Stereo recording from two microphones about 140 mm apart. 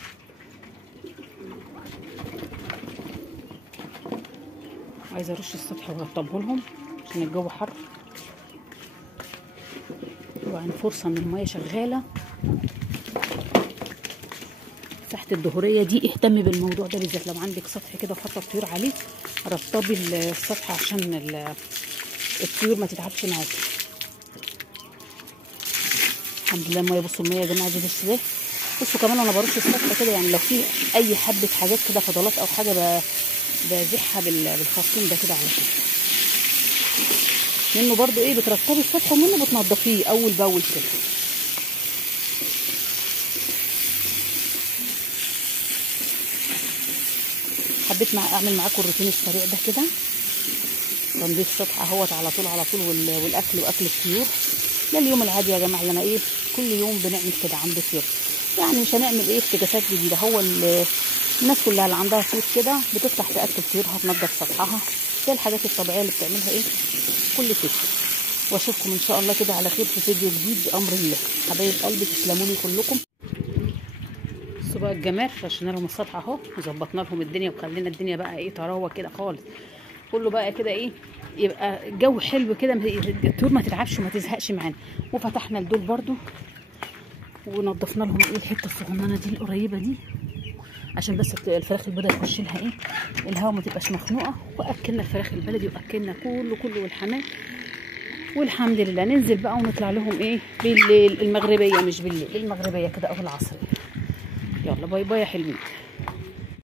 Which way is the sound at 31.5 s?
15° right (ahead or behind).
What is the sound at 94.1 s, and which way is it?
Speech, 10° right (ahead or behind).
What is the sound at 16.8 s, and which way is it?
Speech, 5° right (ahead or behind).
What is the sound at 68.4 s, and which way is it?
Speech, 10° right (ahead or behind).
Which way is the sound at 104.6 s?
5° right (ahead or behind).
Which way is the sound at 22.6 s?
Centre (ahead or behind).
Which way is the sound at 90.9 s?
25° right (ahead or behind).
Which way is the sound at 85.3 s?
10° left (ahead or behind).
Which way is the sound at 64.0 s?
15° right (ahead or behind).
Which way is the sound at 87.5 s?
15° right (ahead or behind).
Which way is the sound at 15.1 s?
15° right (ahead or behind).